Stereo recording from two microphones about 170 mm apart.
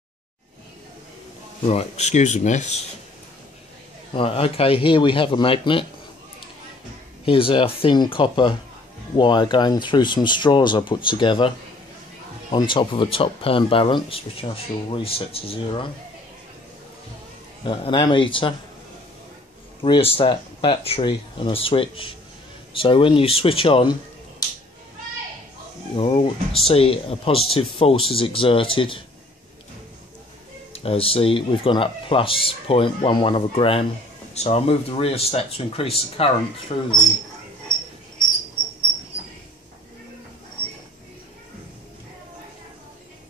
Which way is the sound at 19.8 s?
30° left (ahead or behind).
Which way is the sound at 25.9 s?
30° left (ahead or behind).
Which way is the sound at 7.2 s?
30° left (ahead or behind).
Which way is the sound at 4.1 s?
35° left (ahead or behind).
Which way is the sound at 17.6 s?
30° left (ahead or behind).